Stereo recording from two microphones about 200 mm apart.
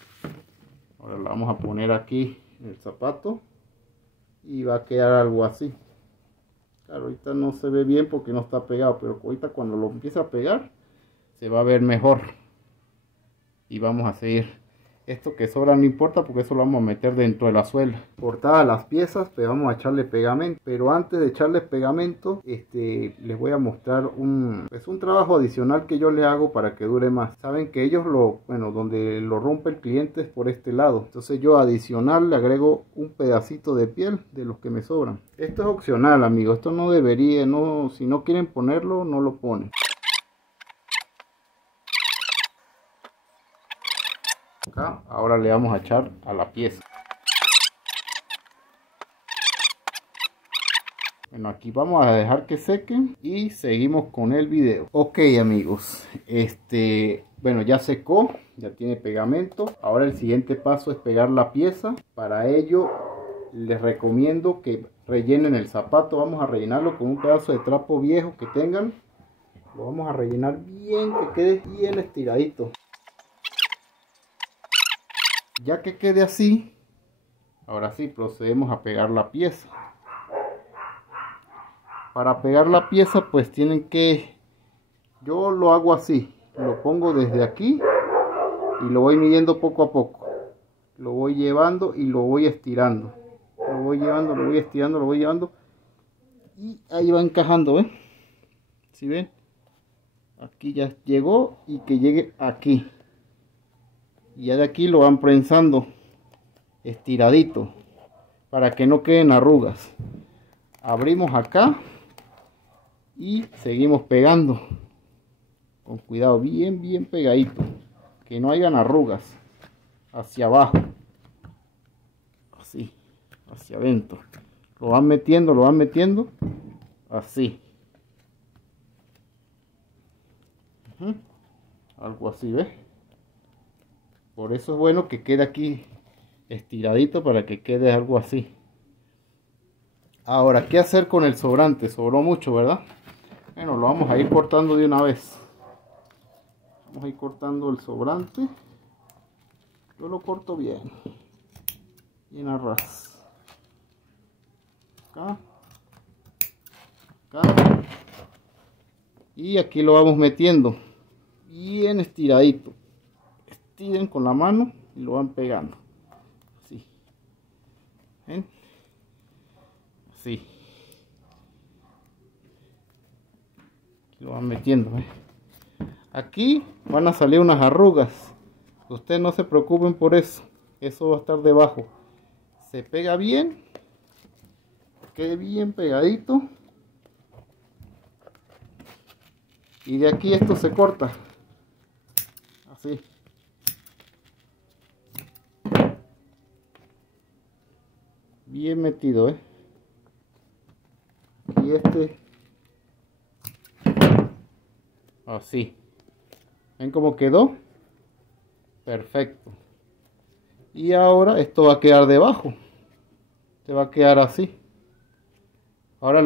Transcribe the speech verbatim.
Ahora le vamos a poner aquí el zapato y va a quedar algo así. Claro, ahorita no se ve bien porque no está pegado, pero ahorita cuando lo empiece a pegar se va a ver mejor. Y vamos a seguir. Esto que sobra no importa porque eso lo vamos a meter dentro de la suela. Cortadas las piezas, pues vamos a echarle pegamento. Pero antes de echarle pegamento, este, les voy a mostrar un, pues un trabajo adicional que yo le hago para que dure más. Saben que ellos lo, bueno, donde lo rompe el cliente es por este lado. Entonces yo adicional le agrego un pedacito de piel de los que me sobran. Esto es opcional, amigos. Esto no debería, no, si no quieren ponerlo, no lo ponen. Acá, ahora le vamos a echar a la pieza. Bueno, aquí vamos a dejar que sequen y seguimos con el video. Ok, amigos, este, bueno, ya secó, ya tiene pegamento. Ahora el siguiente paso es pegar la pieza. Para ello les recomiendo que rellenen el zapato. Vamos a rellenarlo con un pedazo de trapo viejo que tengan. Lo vamos a rellenar bien, que quede bien estiradito. Ya que quede así, ahora sí procedemos a pegar la pieza. Para pegar la pieza pues tienen que, yo lo hago así, lo pongo desde aquí y lo voy midiendo poco a poco. Lo voy llevando y lo voy estirando. Lo voy llevando, lo voy estirando, lo voy llevando. Y ahí va encajando, ¿ven? ¿Sí ven? Aquí ya llegó y que llegue aquí. Y ya de aquí lo van prensando estiradito para que no queden arrugas. Abrimos acá y seguimos pegando con cuidado, bien bien pegadito, que no hayan arrugas. Hacia abajo, así, hacia adentro, lo van metiendo, lo van metiendo así. Uh-huh. Algo así, ¿ves? Por eso es bueno que quede aquí estiradito para que quede algo así. Ahora, ¿qué hacer con el sobrante? Sobró mucho, ¿verdad? Bueno, lo vamos a ir cortando de una vez. Vamos a ir cortando el sobrante. Yo lo corto bien. Bien a ras. Acá. Acá. Y aquí lo vamos metiendo. Bien estiradito. Estiren con la mano y lo van pegando. Así. ¿Ven? Así. Lo van metiendo. ¿eh? Aquí van a salir unas arrugas. Ustedes no se preocupen por eso. Eso va a estar debajo. Se pega bien. Quede bien pegadito. Y de aquí esto se corta. Así. Bien metido, ¿eh? Y este así. ¿Ven cómo quedó? Perfecto. Y ahora esto va a quedar debajo. Se va a quedar así. Ahora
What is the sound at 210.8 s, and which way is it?
Speech, 30° left (ahead or behind).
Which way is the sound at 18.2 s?
15° left (ahead or behind).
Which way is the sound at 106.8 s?
35° left (ahead or behind).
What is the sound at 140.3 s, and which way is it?
Speech, 30° left (ahead or behind).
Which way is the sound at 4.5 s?
30° left (ahead or behind).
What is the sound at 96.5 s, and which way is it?
Speech, 10° left (ahead or behind).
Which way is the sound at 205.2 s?
25° left (ahead or behind).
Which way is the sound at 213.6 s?
30° left (ahead or behind).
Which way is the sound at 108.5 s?
35° left (ahead or behind).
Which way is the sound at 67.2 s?
35° left (ahead or behind).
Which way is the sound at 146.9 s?
25° left (ahead or behind).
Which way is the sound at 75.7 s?
35° left (ahead or behind).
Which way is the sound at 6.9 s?
25° left (ahead or behind).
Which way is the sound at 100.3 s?
40° left (ahead or behind).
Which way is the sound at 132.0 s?
30° left (ahead or behind).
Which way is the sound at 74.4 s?
5° left (ahead or behind).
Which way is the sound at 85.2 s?
20° left (ahead or behind).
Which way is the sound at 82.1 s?
25° left (ahead or behind).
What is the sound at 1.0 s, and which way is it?
Speech, 35° left (ahead or behind).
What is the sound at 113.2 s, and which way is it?
Speech, 25° left (ahead or behind).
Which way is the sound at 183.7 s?
20° left (ahead or behind).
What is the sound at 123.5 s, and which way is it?
Speech, 35° left (ahead or behind).